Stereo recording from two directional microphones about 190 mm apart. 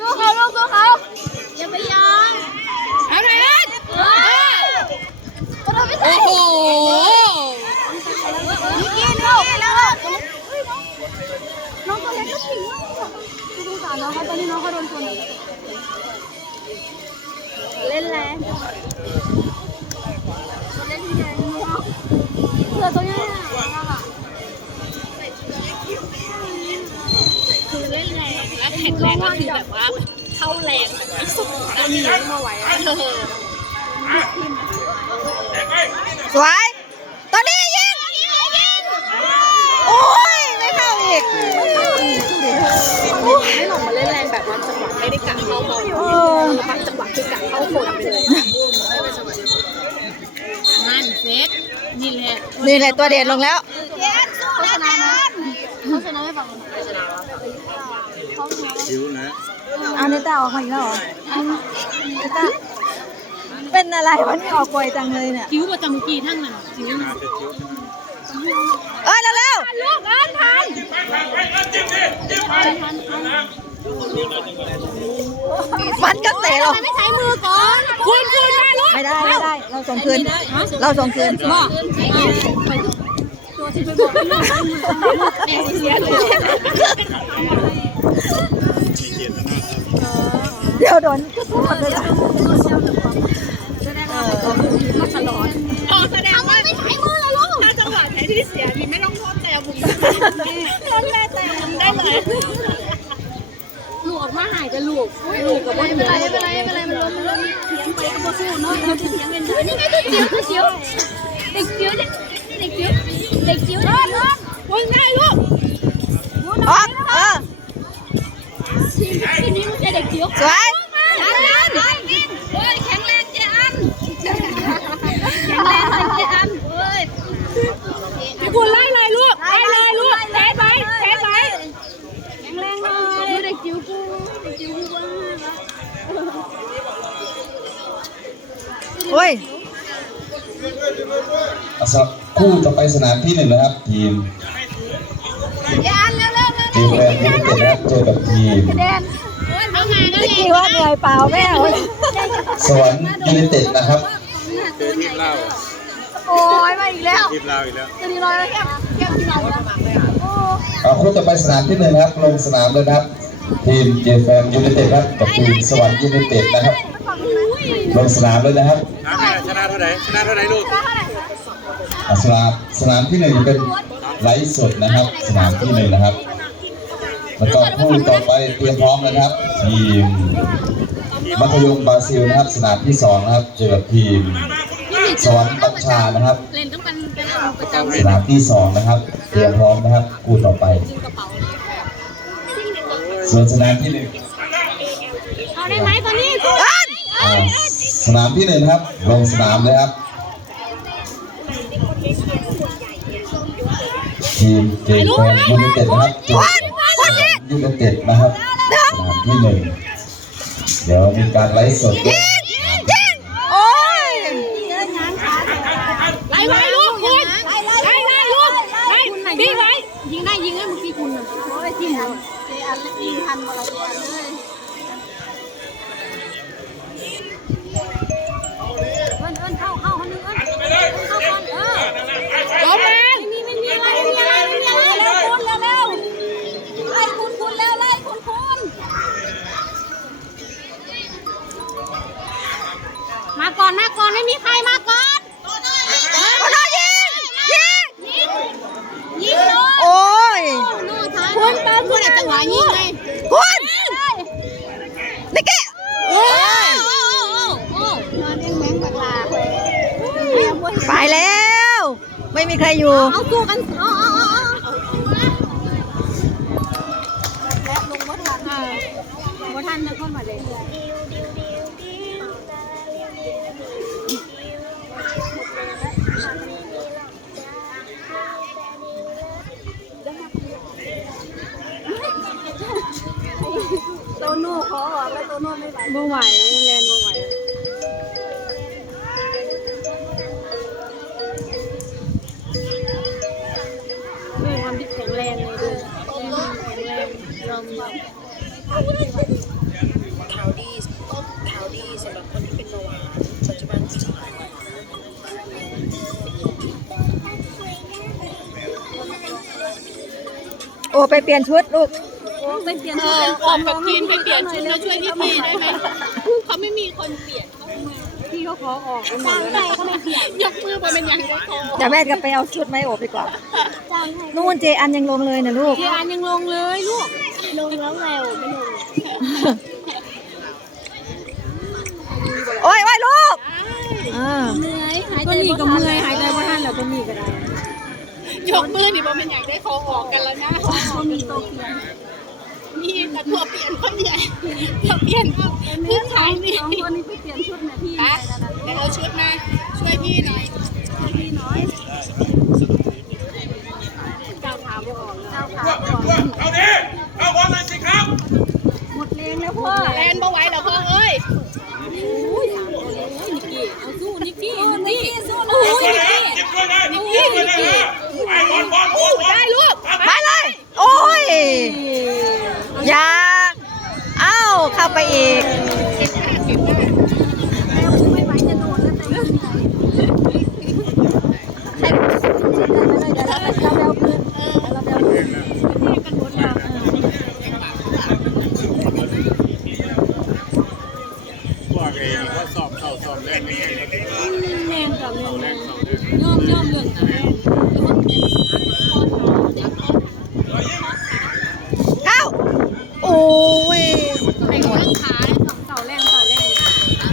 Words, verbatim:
ลูกเขาลูกเขาอย่าไปยองเอาไหนเล่นโอ้โหนี่กินลูกแล้วน้องตัวเล็กก็ถึงสงสารน้องเขาตอนนี้น้องเขาโดนชนเล่นแรงเล่นแรงเสือตัวนี้คือเล่นแรงและแข็งแรงก็คือแบบว่าเข้าแรงแบบไม่สุดอันนี้มาไหวสวยตอนนี้ยิงโอ้ยไม่เข้าอีกให้หลงมาเล่นแรงแบบว่าจังหวะไม่ได้กะเข้าบอลบางจังหวะคือกะเข้าโคนไปเลยนั่นเฟสนี่แหละนี่แหละตัวเด็ดลงแล้วเขาชนะไหมเขาชนะไม่ฟังเขาชนะเขาชนะคิวนะเอาเนต้าออกมาอีกแล้วเหรอเนต้าเป็นอะไรวันนี้ออกบ่อยจังเลยเนี่ยคิวประจำกีทั้งนั้นคิวเอ้ยเร็วๆลูกอันทันมันก็เตะเราไม่ใช้มือก่อนคืนคืนได้ลูกไม่ได้ไม่ได้เราส่งคืนเราส่งคืนพ่อตัวที่ไปบอกให้ลูกแม่เสียเลยเดี๋ยวโดนก็พูดเลยแสดงว่าเขาตลอดอ๋อแสดงว่าไม่ใช้มือแล้วลูกถ้าจังหวะไหนที่เสียมีไม่ต้องโทษแต่บุ๋มโทษแม่แต่ได้เลยลูกออกมาหายแต่ลูกลูกกับว่าไม่เป็นไรไม่เป็นไรไม่เป็นไรมันล้มมันล้มเสียงไปก็บ่สู้เนาะเราจะเสียงเป็นได้นี่ไงตัวเสียวตัวเสียวเด็กเสียวเด็กเด็กเสียวเด็กเสียวรอดรอดวนได้ลูกออกเออทีทีนี้มันจะเด็กเสียวสวยเฮ้ยแข็งแรงเจ้อันแข็งแรงเลยเจ้อันเฮ้ยคุณไล่เลยลูกไล่เลยลูกเตะไปเตะไปแข็งแรงเลยเด็กจิ๋วกูเด็กจิ๋วกูบ้าโอ้ยครับคู่ต่อไปสนามที่หนึ่งนะครับทีมทีมแรกที่เจ็ดนะครับเจอกับทีมคิดว่าเหนื่อยเปล่าแม่สวรรค์ยูไนเต็ดนะครับทีมเราโอ้ยมาอีกแล้วทีมเราอีกแล้วจะมีรอยแล้วแค่แค่ที่เราแล้วคู่ต่อไปสนามที่หนึ่งครับลงสนามเลยครับทีมเจแฟมยูไนเต็ดครับกับทีมสวรรค์ยูไนเต็ดนะครับลงสนามเลยนะครับชนะเท่าไหร่ชนะเท่าไหร่ลูกสนามสนามที่หนึ่งเป็นไลฟ์สดนะครับสนามที่หนึ่งนะครับแล้วก็คู่ต่อไปเตรียมพร้อมเลยครับทีมมัธยมบราซิลนะครับสนามที่สองนะครับเจอกับทีมสวรรค์ปัญชานะครับสนามที่สองนะครับเตรียมพร้อมนะครับคู่ต่อไปส่วนสนามที่หนึ่งเอาได้ไหมตอนนี้สนามที่หนึ่งครับลงสนามเลยครับทีมเจแฟนยูไนเต็ดนะครับยูไนเต็ดนะครับสนามที่หนึ่ง เดี๋ยวมีการไลฟ์สดด้วยโอ้ยไล่ไล่ลูกคุณไล่ไล่ไล่ไล่ลูกไล่พี่ไล่ยิงได้ยิงได้เมื่อกี้คุณนะโอ้ยที่หันเจอันเล็กยิงทันบอลเจอันเลยเอิ้นเอิ้นเข้าเข้าคนนึงเอิ้นเข้าก่อนเออล้มเลยไม่มีไม่มีอะไรไม่มีอะไรไม่มีอะไรเร็วคุณเร็วเร็วไล่คุณคุณเร็วไล่คุณคุณมาก่อนมาก่อนไม่มีใครมาก่อนโตโน่ยิงยิงยิงยิงเลยโอ้ยคุณตามคุณจังหวะยิงไงคุณนิกกี้โอ้ยไปแล้วไม่มีใครอยู่เอาสู้กันอ๋อแล้วลงวัดทันวัดทันนะเข้ามาเลยโตโน่ขอออกแล้วโตโน่ไม่ไหวไม่ไหวแลนไม่ไหวด้วยความที่แข็งแรงเลยดูแข็งแรงเรามีข่าวดีข่าวดีสำหรับคนที่เป็นเบาหวานปัจจุบันโอ้ไปเปลี่ยนชุดลูกไปเปลี่ยนชุดออกกับทีมไปเปลี่ยนชุดแล้วช่วยพี่พีได้ไหมเขาไม่มีคนเปลี่ยนพี่เขาขอออกหมดเลยเขาไม่เปลี่ยนยกมือไปเป็นยังไงเดี๋ยวแม่จะไปเอาชุดไม้อบดีกว่านู่นเจอันยังลงเลยนะลูกเจอันยังลงเลยลูกลงแล้วไงไม่ลงโอ้ยโอ้ยลูกเหนื่อยหายใจก็เมื่อยหายใจก็ทันแล้วก็มีก็ได้ยกมือดิบอมันอยากได้เขาออกกันแล้วนะเขามีโตเกียนนี่แต่ตัวเปลี่ยนคนใหญ่ตัวเปลี่ยนก็ผู้ชายนี่สองคนนี้ไปเปลี่ยนชุดนะพี่เดี๋ยวเอาชุดมาช่วยพี่หน่อยช่วยพี่หน่อยเจ้าขาไม่ออกเจ้าขาไม่ออกเอาดิเอาบอลเลยสิครับหมดแรงแล้วพ่อแรงบ่ไหวแล้วพ่อเอ้ยอุ้ยสามคนเลยนิกกี้เอาสู้นิกกี้นิกกี้สู้โอ้ยนิกกี้นิกกี้นิกกี้ได้ลูกมาเลยโอ้ยอย่าเอ้าเข้าไปอีกไม่ไหวจะโดนแล้วแต่ให้เดี๋ยวเราไปเราเบลพื้นเราเบลพื้นนี่กันหมดแล้วว่าไงว่าสอบเข่าสอบแรกไม่ใช่แม่นกับเรื่องย่อมย่อมเรื่องเข้าโอ้ยไอ้หัวขาสองเสาแรงเสาแรง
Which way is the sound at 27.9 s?
30° right (ahead or behind).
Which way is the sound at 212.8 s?
Centre (ahead or behind).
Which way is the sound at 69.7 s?
30° right (ahead or behind).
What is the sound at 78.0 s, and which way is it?
Speech, 40° right (ahead or behind).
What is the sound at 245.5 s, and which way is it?
Children playing, 60° left (ahead or behind).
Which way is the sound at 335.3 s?
15° right (ahead or behind).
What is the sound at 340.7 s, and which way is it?
Speech, centre (ahead or behind).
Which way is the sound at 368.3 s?
40° left (ahead or behind).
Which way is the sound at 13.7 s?
25° right (ahead or behind).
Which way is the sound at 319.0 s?
35° right (ahead or behind).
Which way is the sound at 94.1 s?
10° right (ahead or behind).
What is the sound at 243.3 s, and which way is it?
Speech, 10° right (ahead or behind).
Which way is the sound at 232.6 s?
45° right (ahead or behind).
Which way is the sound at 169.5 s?
65° left (ahead or behind).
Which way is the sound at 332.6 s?
5° right (ahead or behind).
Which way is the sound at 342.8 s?
35° right (ahead or behind).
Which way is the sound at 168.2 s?
45° left (ahead or behind).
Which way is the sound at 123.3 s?
30° left (ahead or behind).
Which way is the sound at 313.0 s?
25° right (ahead or behind).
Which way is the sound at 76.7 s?
15° right (ahead or behind).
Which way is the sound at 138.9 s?
5° right (ahead or behind).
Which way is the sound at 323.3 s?
30° right (ahead or behind).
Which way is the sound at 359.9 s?
40° right (ahead or behind).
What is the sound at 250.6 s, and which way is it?
Chatter, 15° left (ahead or behind).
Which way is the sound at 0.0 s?
10° left (ahead or behind).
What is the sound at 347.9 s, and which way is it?
Speech, 35° right (ahead or behind).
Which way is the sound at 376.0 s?
40° right (ahead or behind).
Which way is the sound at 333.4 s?
40° right (ahead or behind).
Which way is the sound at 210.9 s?
45° left (ahead or behind).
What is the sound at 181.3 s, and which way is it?
A man's voice, 35° left (ahead or behind).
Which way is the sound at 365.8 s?
40° left (ahead or behind).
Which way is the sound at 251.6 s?
20° right (ahead or behind).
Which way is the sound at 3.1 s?
45° right (ahead or behind).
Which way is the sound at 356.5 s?
55° left (ahead or behind).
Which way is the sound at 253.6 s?
30° right (ahead or behind).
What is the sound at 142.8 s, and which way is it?
A man's voice, 40° left (ahead or behind).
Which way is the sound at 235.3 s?
30° right (ahead or behind).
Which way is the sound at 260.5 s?
20° right (ahead or behind).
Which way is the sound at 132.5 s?
30° right (ahead or behind).